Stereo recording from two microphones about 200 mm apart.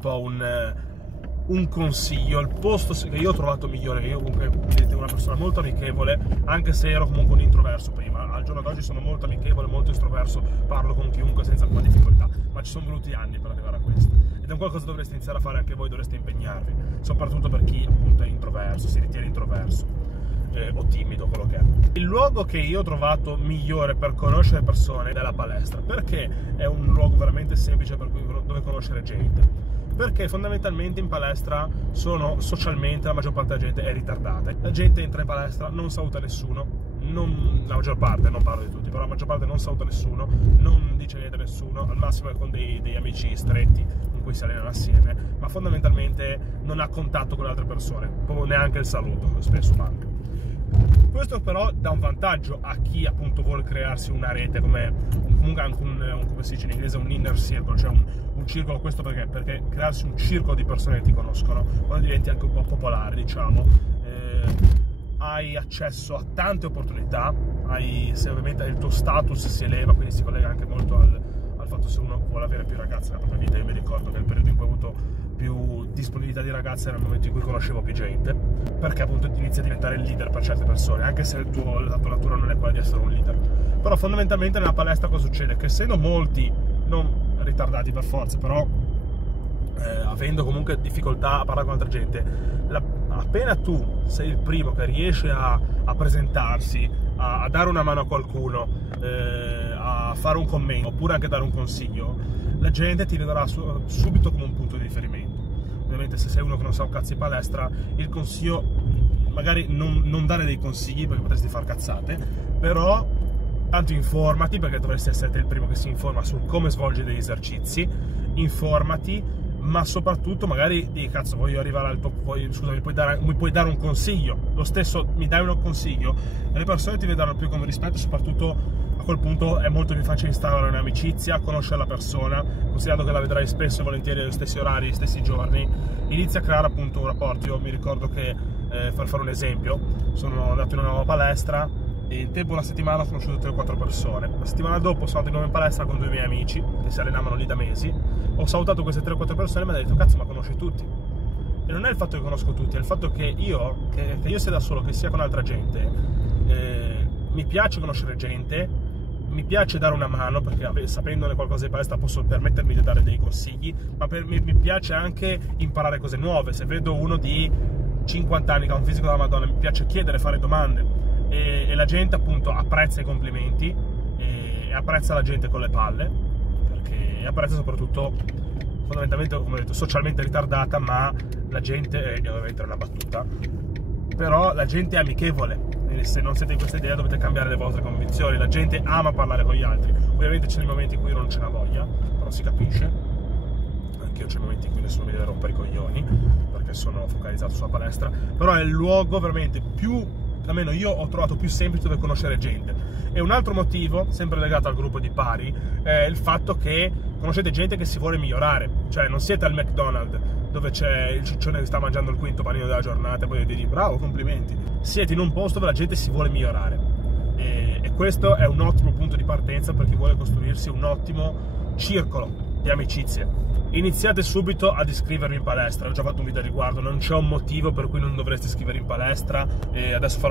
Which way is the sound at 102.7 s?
15° right (ahead or behind).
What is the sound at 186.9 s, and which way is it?
Speech, 15° right (ahead or behind).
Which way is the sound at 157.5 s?
15° right (ahead or behind).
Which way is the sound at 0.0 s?
15° right (ahead or behind).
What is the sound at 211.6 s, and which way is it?
Speech, 15° right (ahead or behind).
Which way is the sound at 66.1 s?
15° right (ahead or behind).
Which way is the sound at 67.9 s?
15° right (ahead or behind).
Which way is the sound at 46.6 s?
15° right (ahead or behind).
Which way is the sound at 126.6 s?
15° right (ahead or behind).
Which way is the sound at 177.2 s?
15° right (ahead or behind).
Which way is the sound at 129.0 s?
15° right (ahead or behind).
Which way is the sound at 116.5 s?
15° right (ahead or behind).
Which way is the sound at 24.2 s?
20° right (ahead or behind).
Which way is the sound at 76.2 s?
15° right (ahead or behind).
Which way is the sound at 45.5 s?
15° right (ahead or behind).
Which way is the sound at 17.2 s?
15° right (ahead or behind).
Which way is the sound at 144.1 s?
15° right (ahead or behind).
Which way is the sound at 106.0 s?
15° right (ahead or behind).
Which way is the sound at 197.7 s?
10° right (ahead or behind).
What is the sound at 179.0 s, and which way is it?
Speech, 15° right (ahead or behind).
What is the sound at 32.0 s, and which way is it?
Speech, 15° right (ahead or behind).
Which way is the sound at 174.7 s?
15° right (ahead or behind).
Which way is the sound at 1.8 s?
15° right (ahead or behind).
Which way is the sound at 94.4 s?
10° right (ahead or behind).